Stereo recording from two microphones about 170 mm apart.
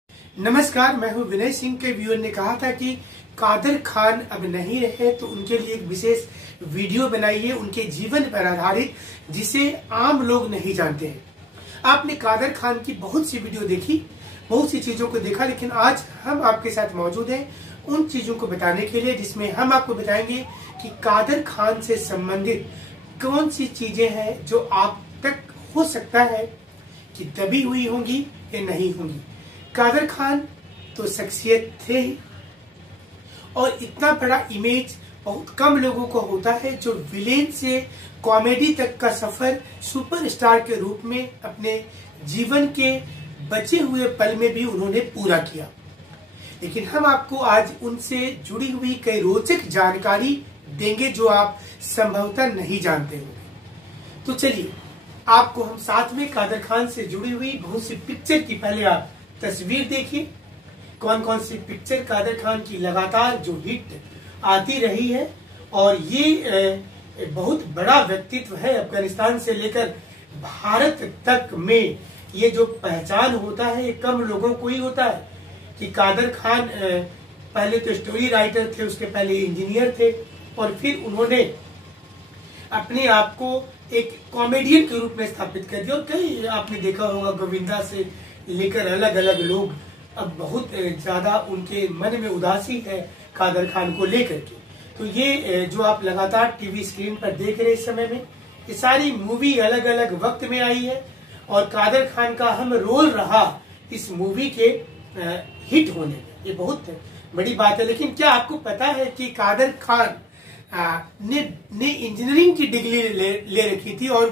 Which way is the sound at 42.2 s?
15° right (ahead or behind).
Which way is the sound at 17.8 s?
15° right (ahead or behind).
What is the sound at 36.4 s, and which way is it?
Speech, 15° right (ahead or behind).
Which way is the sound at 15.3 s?
15° right (ahead or behind).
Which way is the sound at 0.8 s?
15° right (ahead or behind).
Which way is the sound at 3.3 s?
15° right (ahead or behind).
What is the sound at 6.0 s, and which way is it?
Speech, 15° right (ahead or behind).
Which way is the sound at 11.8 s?
15° right (ahead or behind).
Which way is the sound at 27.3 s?
20° right (ahead or behind).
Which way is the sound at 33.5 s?
15° right (ahead or behind).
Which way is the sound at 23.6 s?
15° right (ahead or behind).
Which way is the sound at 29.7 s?
15° right (ahead or behind).